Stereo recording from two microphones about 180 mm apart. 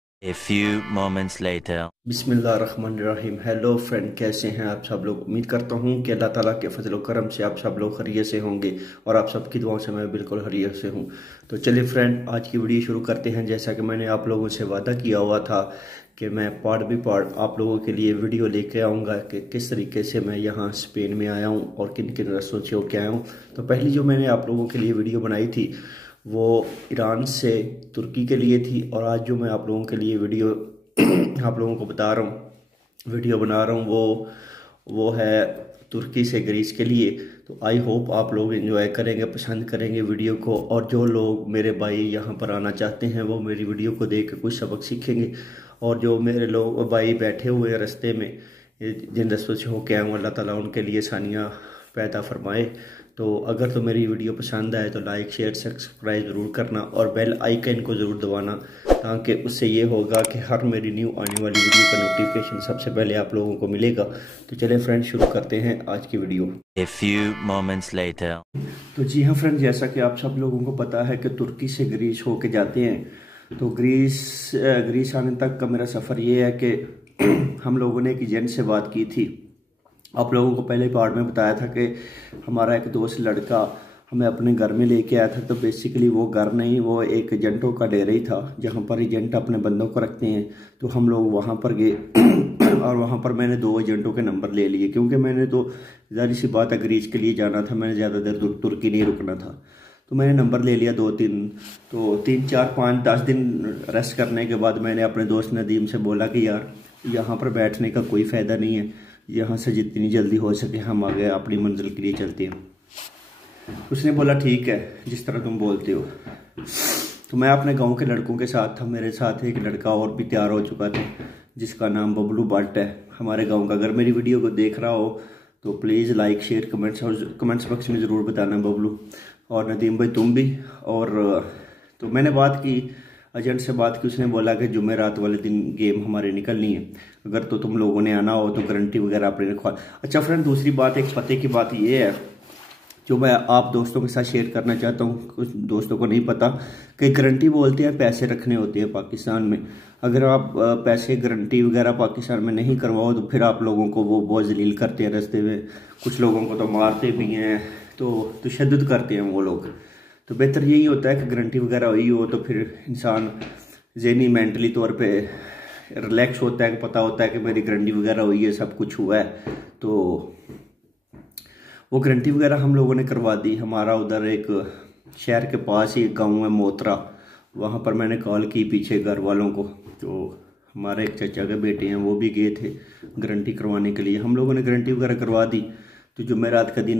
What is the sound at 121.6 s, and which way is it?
A man's voice, 15° right (ahead or behind).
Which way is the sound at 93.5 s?
15° right (ahead or behind).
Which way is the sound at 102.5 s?
15° right (ahead or behind).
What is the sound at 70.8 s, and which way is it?
Speech, 10° right (ahead or behind).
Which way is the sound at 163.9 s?
15° right (ahead or behind).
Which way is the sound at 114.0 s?
10° right (ahead or behind).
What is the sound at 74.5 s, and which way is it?
Speech, 15° right (ahead or behind).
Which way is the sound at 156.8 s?
15° right (ahead or behind).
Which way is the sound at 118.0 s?
15° right (ahead or behind).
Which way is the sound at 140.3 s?
10° right (ahead or behind).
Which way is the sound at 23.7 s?
20° right (ahead or behind).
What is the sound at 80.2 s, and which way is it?
Speech, 15° right (ahead or behind).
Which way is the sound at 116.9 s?
15° right (ahead or behind).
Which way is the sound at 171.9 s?
15° right (ahead or behind).